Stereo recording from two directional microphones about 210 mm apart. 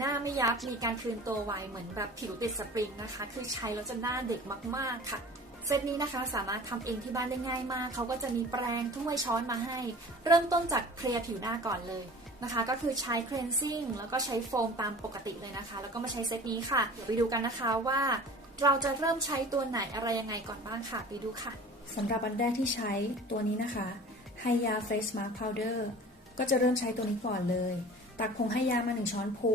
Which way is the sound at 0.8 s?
15° right (ahead or behind).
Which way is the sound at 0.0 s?
15° right (ahead or behind).